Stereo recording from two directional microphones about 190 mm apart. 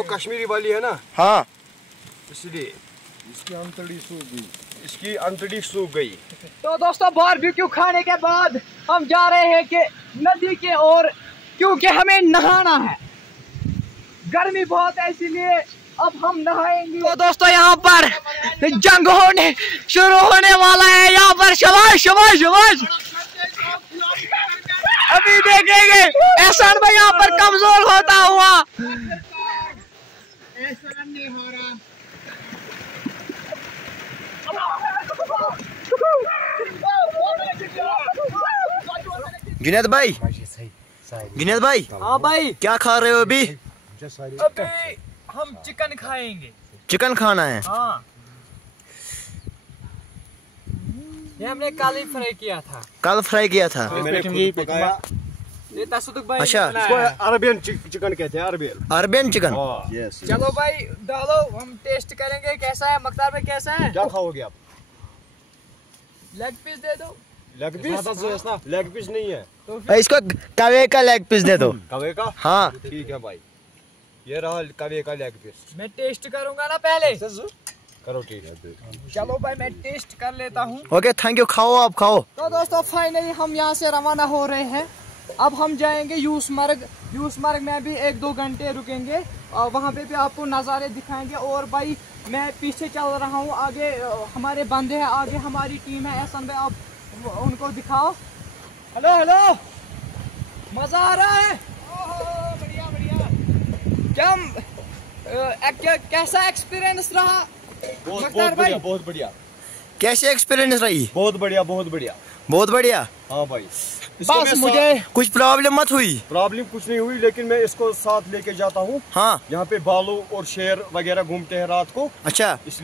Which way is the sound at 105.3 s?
50° left (ahead or behind).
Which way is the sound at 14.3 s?
Centre (ahead or behind).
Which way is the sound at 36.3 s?
35° left (ahead or behind).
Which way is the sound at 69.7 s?
15° left (ahead or behind).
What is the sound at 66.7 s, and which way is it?
Speech, 20° left (ahead or behind).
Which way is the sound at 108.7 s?
5° left (ahead or behind).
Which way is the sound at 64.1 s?
15° left (ahead or behind).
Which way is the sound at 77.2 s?
20° right (ahead or behind).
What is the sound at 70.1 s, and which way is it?
Speech, 5° right (ahead or behind).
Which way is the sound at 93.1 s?
15° left (ahead or behind).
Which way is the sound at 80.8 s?
10° left (ahead or behind).